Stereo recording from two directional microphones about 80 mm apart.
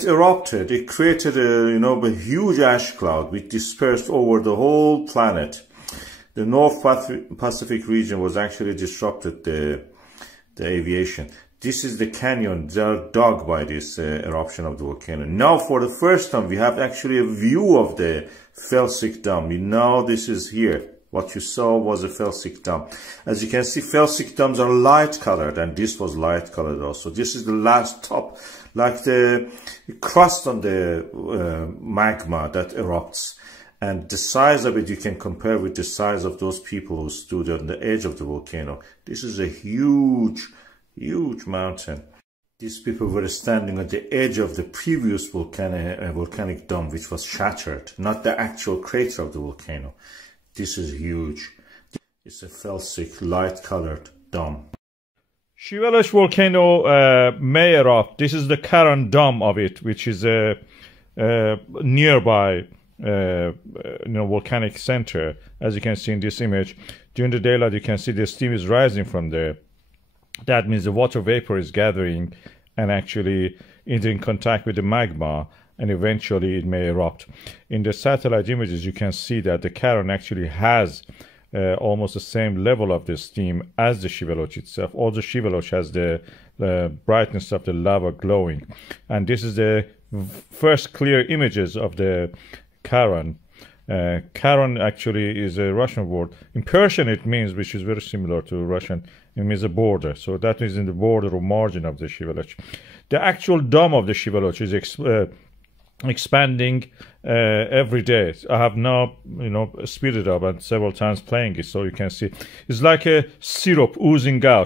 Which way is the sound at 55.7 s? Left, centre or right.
Centre.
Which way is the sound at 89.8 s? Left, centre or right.
Left.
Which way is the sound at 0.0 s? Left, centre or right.
Right.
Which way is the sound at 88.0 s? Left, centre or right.
Left.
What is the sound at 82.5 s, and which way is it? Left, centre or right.
Speech, left.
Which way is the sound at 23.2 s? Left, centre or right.
Right.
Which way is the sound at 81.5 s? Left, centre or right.
Centre.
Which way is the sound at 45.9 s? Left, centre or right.
Right.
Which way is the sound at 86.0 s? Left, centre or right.
Left.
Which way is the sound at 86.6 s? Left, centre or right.
Centre.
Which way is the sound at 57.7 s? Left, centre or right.
Centre.